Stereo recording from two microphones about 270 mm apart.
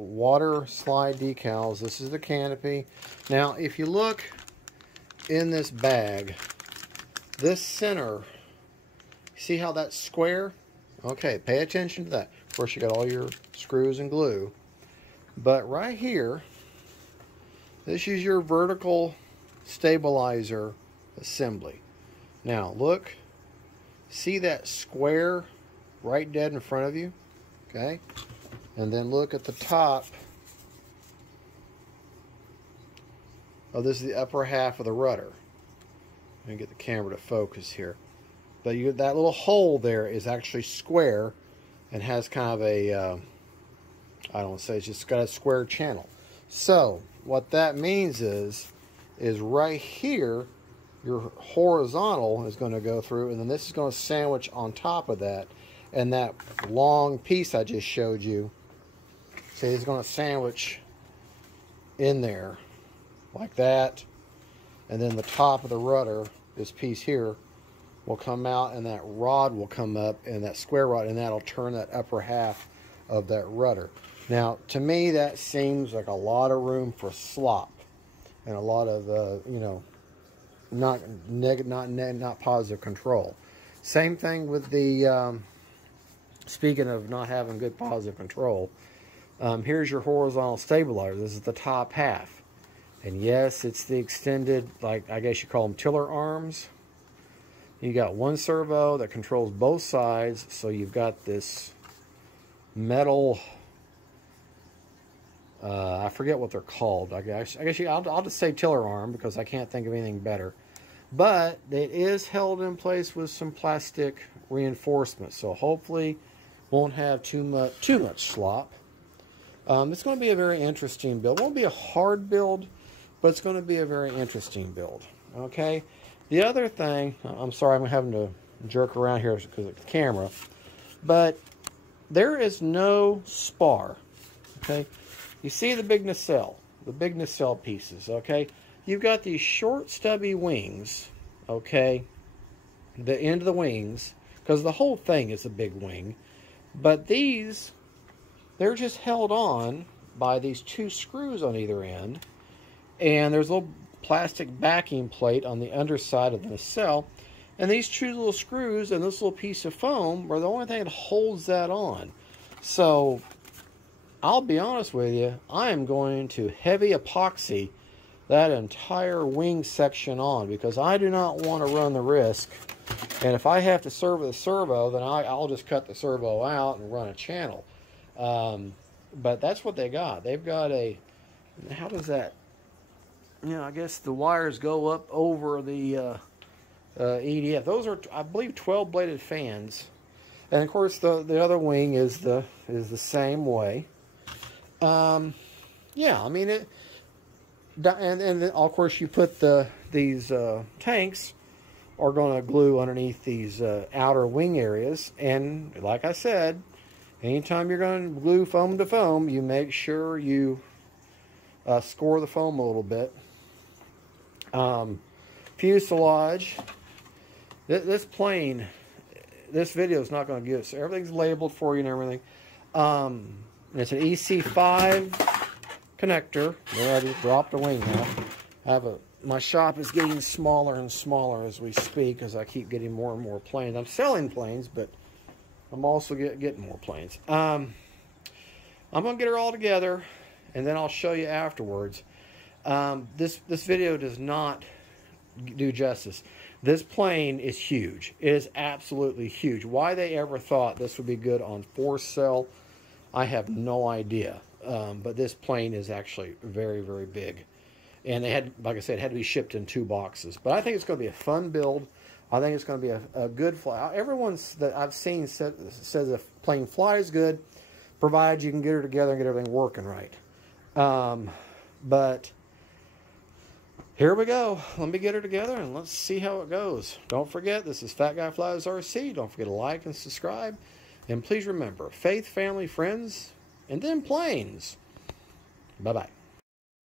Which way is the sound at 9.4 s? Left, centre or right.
Centre.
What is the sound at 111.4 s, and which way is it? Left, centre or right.
Speech, centre.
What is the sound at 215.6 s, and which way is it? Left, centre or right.
Speech, centre.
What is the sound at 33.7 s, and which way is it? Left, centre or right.
Speech, centre.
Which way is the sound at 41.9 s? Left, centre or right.
Centre.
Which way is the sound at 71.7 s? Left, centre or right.
Centre.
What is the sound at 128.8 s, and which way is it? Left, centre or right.
Speech, left.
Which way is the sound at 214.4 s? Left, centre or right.
Centre.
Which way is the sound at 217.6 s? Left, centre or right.
Centre.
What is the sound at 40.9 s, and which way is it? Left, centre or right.
Speech, centre.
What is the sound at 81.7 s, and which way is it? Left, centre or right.
Speech, centre.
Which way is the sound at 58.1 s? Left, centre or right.
Centre.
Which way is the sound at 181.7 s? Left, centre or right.
Centre.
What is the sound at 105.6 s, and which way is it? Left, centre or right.
Speech, centre.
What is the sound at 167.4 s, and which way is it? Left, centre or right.
Speech, centre.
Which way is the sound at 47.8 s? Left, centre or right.
Centre.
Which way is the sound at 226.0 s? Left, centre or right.
Centre.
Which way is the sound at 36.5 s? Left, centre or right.
Centre.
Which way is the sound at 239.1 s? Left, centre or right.
Centre.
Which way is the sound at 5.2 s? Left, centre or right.
Centre.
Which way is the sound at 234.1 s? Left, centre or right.
Centre.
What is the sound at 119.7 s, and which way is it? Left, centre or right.
Speech, right.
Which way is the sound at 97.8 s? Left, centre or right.
Centre.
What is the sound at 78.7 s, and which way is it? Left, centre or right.
Speech, centre.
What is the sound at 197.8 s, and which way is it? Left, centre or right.
Speech, centre.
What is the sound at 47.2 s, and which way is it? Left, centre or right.
Speech, centre.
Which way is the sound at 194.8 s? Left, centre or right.
Right.